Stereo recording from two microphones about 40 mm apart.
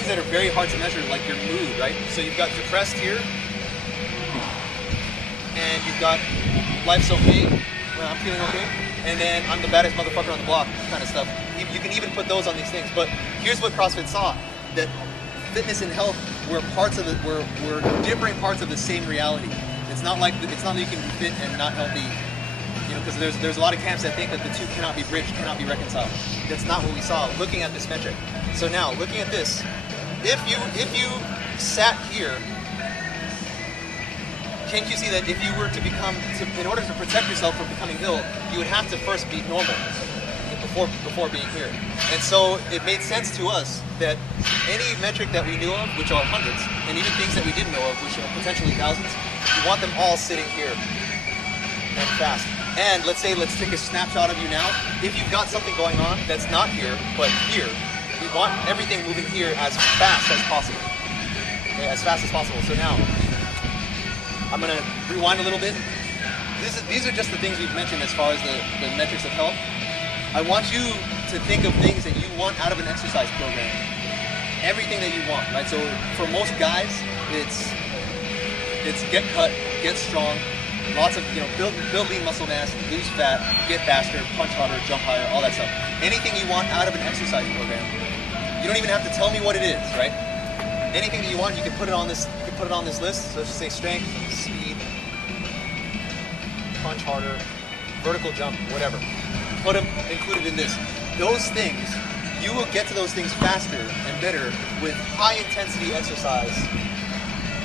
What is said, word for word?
that are very hard to measure, like your mood, right? So you've got depressed here, and you've got life's okay, well, I'm feeling okay, and then I'm the baddest motherfucker on the block, kind of stuff. You, you can even put those on these things. But here's what CrossFit saw, that fitness and health were parts of it, were, were different parts of the same reality. It's not like, it's not that you can be fit and not healthy, you know, because there's, there's a lot of camps that think that the two cannot be bridged, cannot be reconciled. That's not what we saw looking at this metric. So now, looking at this, if you, if you sat here, can't you see that if you were to become, to, in order to protect yourself from becoming ill, you would have to first be normal before, before being here. And so it made sense to us that any metric that we knew of, which are hundreds, and even things that we didn't know of, which are potentially thousands, you want them all sitting here and fast. And let's say, let's take a snapshot of you now. If you've got something going on that's not here, but here, we want everything moving here as fast as possible. Okay, as fast as possible. So now, I'm gonna rewind a little bit. This is, these are just the things we've mentioned as far as the, the metrics of health. I want you to think of things that you want out of an exercise program. Everything that you want, right? So for most guys, it's it's get cut, get strong, lots of, you know, build, build lean muscle mass, lose fat, get faster, punch harder, jump higher, all that stuff. Anything you want out of an exercise program. You don't even have to tell me what it is, right? Anything that you want, you can put it on this, you can put it on this list. So let's just say strength, speed, punch harder, vertical jump, whatever. Put them included in this. Those things, you will get to those things faster and better with high intensity exercise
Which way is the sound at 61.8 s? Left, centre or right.
Centre.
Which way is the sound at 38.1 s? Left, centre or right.
Centre.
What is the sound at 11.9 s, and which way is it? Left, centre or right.
Speech, centre.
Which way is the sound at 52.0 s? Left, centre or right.
Left.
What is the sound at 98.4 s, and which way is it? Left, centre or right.
Speech, left.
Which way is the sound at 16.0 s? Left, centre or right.
Centre.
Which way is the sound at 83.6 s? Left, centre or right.
Centre.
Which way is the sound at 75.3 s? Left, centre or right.
Left.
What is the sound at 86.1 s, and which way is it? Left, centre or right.
Speech, centre.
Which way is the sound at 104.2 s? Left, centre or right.
Left.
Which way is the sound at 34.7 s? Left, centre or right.
Centre.